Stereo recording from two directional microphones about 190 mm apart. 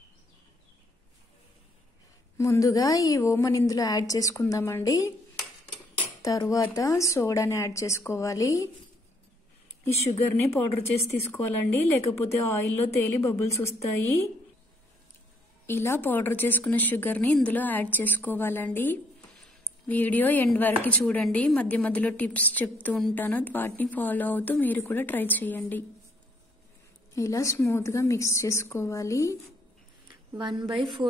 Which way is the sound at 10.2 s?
10° left (ahead or behind).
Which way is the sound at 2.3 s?
15° left (ahead or behind).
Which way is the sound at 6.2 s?
15° left (ahead or behind).